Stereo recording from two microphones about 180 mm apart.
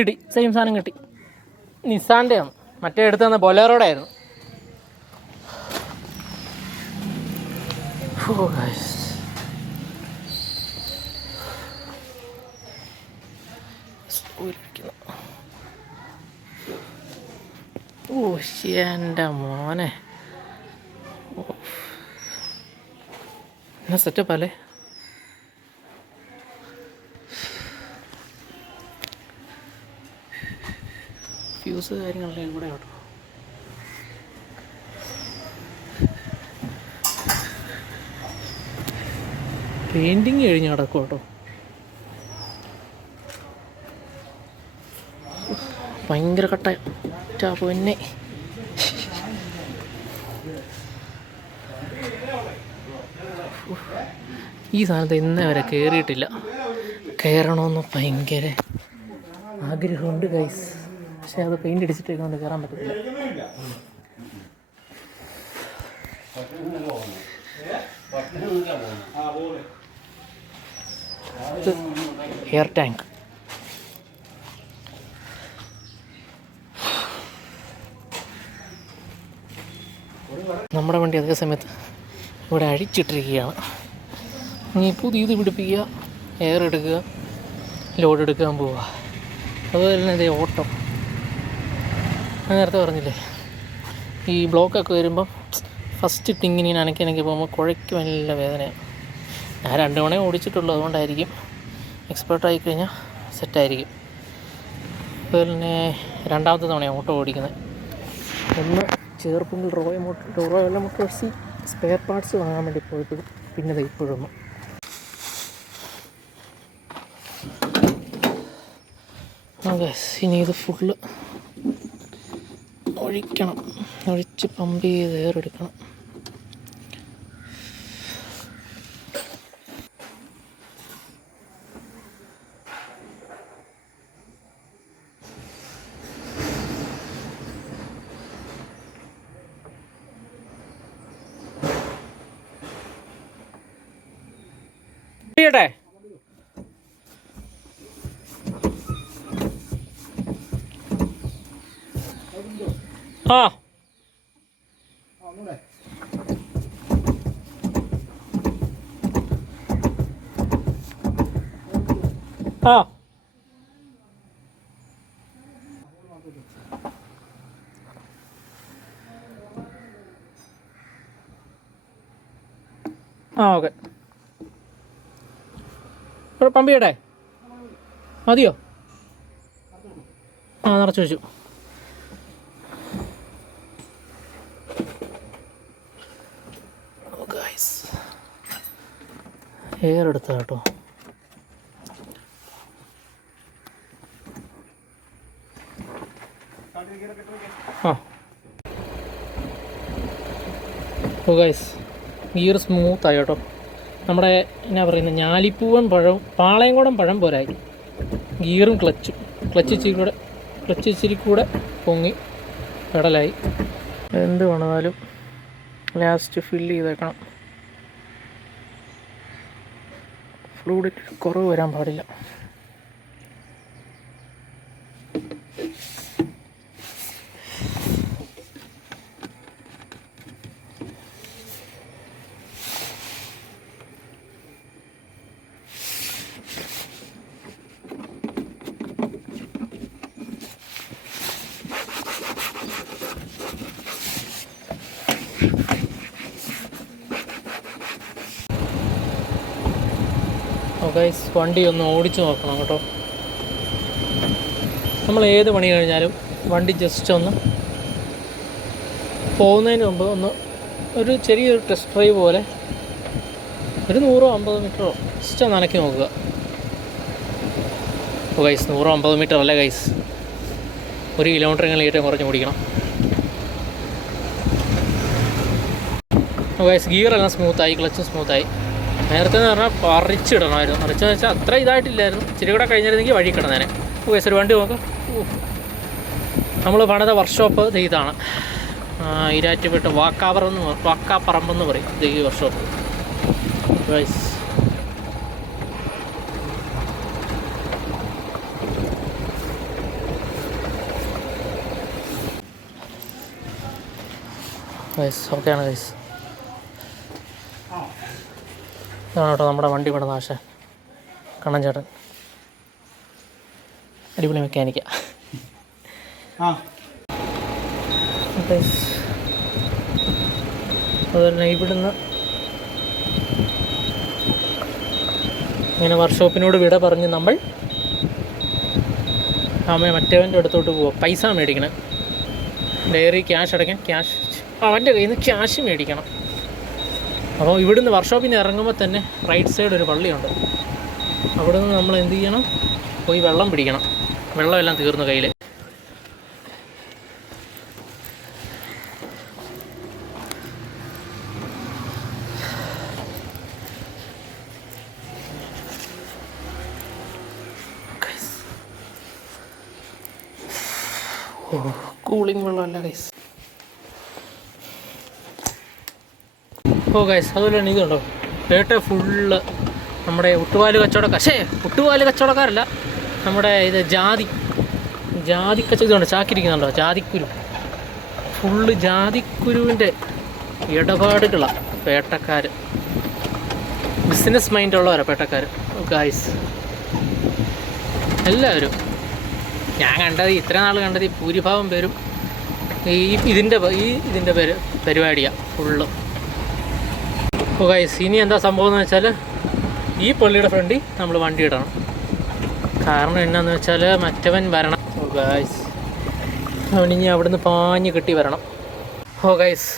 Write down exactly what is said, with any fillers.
കിട്ടി, സെയിം സാധനം കിട്ടി. നിസാൻ്റെയാണ്, മറ്റേ എടുത്ത് തന്ന ബൊലേറോടെ ആയിരുന്നു. ഓ എൻ്റെ മോനെ, എന്നാ സെറ്റപ്പ് അല്ലേ. ഫ്യൂസ് കാര്യങ്ങളെല്ലാം ഇവിടെ കേട്ടോ. പെയിൻറ്റിങ് കഴിഞ്ഞ് നടക്കും കേട്ടോ. ഭയങ്കര കട്ട പൊന്നെ. ഈ സാധനത്ത് ഇന്നേ വരെ കയറിയിട്ടില്ല, കയറണമെന്ന് ഭയങ്കര ആഗ്രഹമുണ്ട് ഗൈസ്. പക്ഷെ അത് പെയിൻ്റ് അടിച്ചിട്ടേക്കൊണ്ട് കയറാൻ പറ്റത്തില്ല. എയർ ടാങ്ക് നമ്മുടെ വണ്ടി അതേ സമയത്ത് ഇവിടെ അഴിച്ചിട്ടിരിക്കുകയാണ്. ഇനി പുതിയത് പിടിപ്പിക്കുക, എയർ എടുക്കുക, ലോഡ് എടുക്കാൻ പോവുക. അതുപോലെ തന്നെ ഇതേ ഓട്ടം നേരത്തെ പറഞ്ഞില്ലേ, ഈ ബ്ലോക്കൊക്കെ വരുമ്പം ഫസ്റ്റ് ടിങ്ങിന് അനക്കി അനക്കി പോകുമ്പോൾ കുഴയ്ക്ക് നല്ല വേദനയാണ്. ഞാൻ രണ്ട് തവണ ഓടിച്ചിട്ടുള്ളൂ, അതുകൊണ്ടായിരിക്കും. എക്സ്പേർട്ടായി കഴിഞ്ഞാൽ സെറ്റായിരിക്കും. അതുപോലെ തന്നെ രണ്ടാമത്തെ തവണയാണ് ഓട്ടോ ഓടിക്കുന്നത്. ഒന്ന് ചേർപ്പുങ്കിൽ royal motto royal Motors spare parts വാങ്ങാൻ വേണ്ടി പോയപ്പോഴും പിന്നെ ഇത് ഇപ്പോഴൊന്നും. ഓക്കെ, ഇനി ഇത് ഫുള്ള് ഒഴിക്കണം, ഒഴിച്ച് പമ്പ് ചെയ്ത് എയറെടുക്കണം. േ ആ ആ ആ ഓക്കെ. പമ്പ് ചെയ്യട്ടെ? മതിയോ? ആ നിറച്ച് വെച്ചു. എയർ എടുത്ത കേട്ടോ. ആ ഓ ഗൈസ്, ഗിയർ സ്മൂത്തായി കേട്ടോ. നമ്മുടെ എന്നാ പറയുന്നത്, ഞാലിപ്പൂവൻ പഴം പാളയംകുടം പഴം പോരായി. ഗിയറും ക്ലച്ചും ക്ലച്ച് ഇച്ചിരി കൂടെ ക്ലച്ച് ഇച്ചിരി കൂടെ പൊങ്ങി പെടലായി. എന്ത് വേണമെന്നാലും ലാസ്റ്റ് ഫില്ല് ചെയ്തേക്കണം. ഫ്ലൂയിഡ് കുറവ് വരാൻ പാടില്ല. ഗൈസ്, വണ്ടി ഒന്ന് ഓടിച്ച് നോക്കണം കേട്ടോ. നമ്മൾ ഏത് പണി കഴിഞ്ഞാലും വണ്ടി ജസ്റ്റ് ഒന്ന് പോകുന്നതിന് മുമ്പ് ഒന്ന് ഒരു ചെറിയൊരു ടെസ്റ്റ് ഡ്രൈവ് പോലെ ഒരു നൂറോ അമ്പത് മീറ്ററോ ജസ്റ്റ് ഒന്ന് അനക്കി നോക്കുക. അപ്പോൾ ഗൈസ്, നൂറോ അമ്പത് മീറ്റർ അല്ല ഗൈസ്, ഒരു കിലോമീറ്റർ ഇങ്ങനെ ഏറ്റവും കുറഞ്ഞ് ഓടിക്കണം. അപ്പോൾ ഗൈസ്, ഗിയറെല്ലാം സ്മൂത്തായി, ക്ലച്ച് സ്മൂത്തായി. നേരത്തെ എന്ന് പറഞ്ഞാൽ പറിച്ചിടണമായിരുന്നു. പറിച്ചെന്ന് വെച്ചാൽ അത്ര ഇതായിട്ടില്ലായിരുന്നു. ഇച്ചിരി കൂടെ കഴിഞ്ഞിരുന്നെങ്കിൽ വഴി കിടന്നേനെ. ഓക്കെ, ഒരു വണ്ടി നോക്കാം. നമ്മൾ പണിത വർക്ക്ഷോപ്പ് ഇതാണ്, ഇരാറ്റുപേട്ട് വാക്കാപ്പറമ്പ് വാക്കാപ്പറമ്പെന്ന് പറയും ഇത് ഈ വർക്ക്ഷോപ്പ്. ഗൈസ്, ഗൈസ് ഓക്കെയാണ് ഗൈസ്. ഇതാണ് കേട്ടോ നമ്മുടെ വണ്ടി ഇവിടെ നാശൻ കണ്ണൻ ചേട്ടൻ, അടിപൊളി മെക്കാനിക്ക. അതുപോലെ ഇവിടുന്ന് ഇങ്ങനെ വർക്ക്ഷോപ്പിനോട് വിട പറഞ്ഞ് നമ്മൾ അമ്മ മറ്റേവൻ്റെ അടുത്തോട്ട് പോവാം. പൈസ മേടിക്കണം, ഡയറി ക്യാഷ് അടയ്ക്കാൻ, ക്യാഷ് അവൻ്റെ കയ്യിൽ നിന്ന് ക്യാഷ് മേടിക്കണം. അപ്പോൾ ഇവിടുന്ന് വർക്ക്ഷോപ്പിൽ നിന്ന് ഇറങ്ങുമ്പോൾ തന്നെ റൈറ്റ് സൈഡ് ഒരു പള്ളിയുണ്ട്. അവിടെ നിന്ന് നമ്മൾ എന്ത് ചെയ്യണം, പോയി വെള്ളം പിടിക്കണം. വെള്ളമെല്ലാം തീർന്നു കയ്യിൽ. ഓ, കൂളിംഗ് വെള്ളമല്ല ഗൈസ്. ഓ ഗൈസ്, അതുപോലെ തന്നെ ഇതുണ്ടോ, പേട്ട ഫുള്ള് നമ്മുടെ ഒട്ടുപാല് കച്ചവടക്കാർ. ശേ, ഒട്ടുപാല് കച്ചവടക്കാരല്ല, നമ്മുടെ ഇത് ജാതി ജാതി കച്ചവടമുണ്ട്. ചാക്കിരിക്കുന്നുണ്ടോ ജാതിക്കുരു, ഫുള്ള് ജാതിക്കുരുവിൻ്റെ ഇടപാടുകളാണ് പേട്ടക്കാർ. ബിസിനസ് മൈൻഡ് ഉള്ളവരാണ് പേട്ടക്കാർ ഗൈസ് എല്ലാവരും. ഞാൻ കണ്ടത് ഇത്ര നാൾ കണ്ടത് ഈ ഭൂരിഭാഗം പേരും ഈ ഇതിൻ്റെ ഈ ഇതിൻ്റെ പേര് പരിപാടിയാണ് ഫുള്ള്. അപ്പോൾ ഗൈസ്, ഇനി എന്താ സംഭവം എന്ന് വെച്ചാൽ ഈ പള്ളിയുടെ ഫ്രണ്ടിൽ നമ്മൾ വണ്ടി ഇടണം. കാരണം എന്നാന്ന് വെച്ചാൽ മറ്റവൻ വരണം. ഓ ഗൈസ്, അവനിനി അവിടെ നിന്ന് പാഞ്ഞ് കെട്ടി വരണം. ഓ ഗൈസ്,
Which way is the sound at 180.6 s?
50° right (ahead or behind).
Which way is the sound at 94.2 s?
Centre (ahead or behind).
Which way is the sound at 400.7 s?
5° left (ahead or behind).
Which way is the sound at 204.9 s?
40° left (ahead or behind).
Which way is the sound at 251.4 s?
25° left (ahead or behind).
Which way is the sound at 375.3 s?
30° left (ahead or behind).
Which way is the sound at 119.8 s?
5° left (ahead or behind).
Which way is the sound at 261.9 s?
15° left (ahead or behind).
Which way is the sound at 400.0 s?
30° right (ahead or behind).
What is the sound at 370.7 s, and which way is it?
Speech, centre (ahead or behind).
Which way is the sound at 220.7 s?
10° left (ahead or behind).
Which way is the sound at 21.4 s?
Centre (ahead or behind).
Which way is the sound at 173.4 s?
15° right (ahead or behind).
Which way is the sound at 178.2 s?
45° right (ahead or behind).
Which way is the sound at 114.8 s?
Centre (ahead or behind).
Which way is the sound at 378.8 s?
5° right (ahead or behind).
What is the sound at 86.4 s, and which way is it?
Speech, centre (ahead or behind).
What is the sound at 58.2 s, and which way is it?
Speech, 45° left (ahead or behind).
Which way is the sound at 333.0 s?
10° right (ahead or behind).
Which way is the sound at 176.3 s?
35° right (ahead or behind).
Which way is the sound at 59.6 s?
15° left (ahead or behind).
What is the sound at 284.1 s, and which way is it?
Speech, 10° left (ahead or behind).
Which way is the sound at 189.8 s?
45° right (ahead or behind).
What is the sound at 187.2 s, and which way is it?
Whispering, 45° right (ahead or behind).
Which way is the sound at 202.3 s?
30° left (ahead or behind).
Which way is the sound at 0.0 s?
10° left (ahead or behind).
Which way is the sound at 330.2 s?
20° left (ahead or behind).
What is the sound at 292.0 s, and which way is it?
Speech, 35° right (ahead or behind).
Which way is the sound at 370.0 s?
15° left (ahead or behind).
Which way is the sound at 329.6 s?
5° right (ahead or behind).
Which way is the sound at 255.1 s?
25° left (ahead or behind).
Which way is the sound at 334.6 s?
Centre (ahead or behind).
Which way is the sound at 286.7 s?
10° right (ahead or behind).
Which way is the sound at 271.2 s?
5° right (ahead or behind).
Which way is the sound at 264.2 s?
20° left (ahead or behind).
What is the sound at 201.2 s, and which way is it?
Speech, 35° left (ahead or behind).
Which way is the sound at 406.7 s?
25° left (ahead or behind).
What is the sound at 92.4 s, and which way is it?
Speech, 5° right (ahead or behind).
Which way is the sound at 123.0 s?
10° right (ahead or behind).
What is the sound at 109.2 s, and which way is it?
Speech, 25° left (ahead or behind).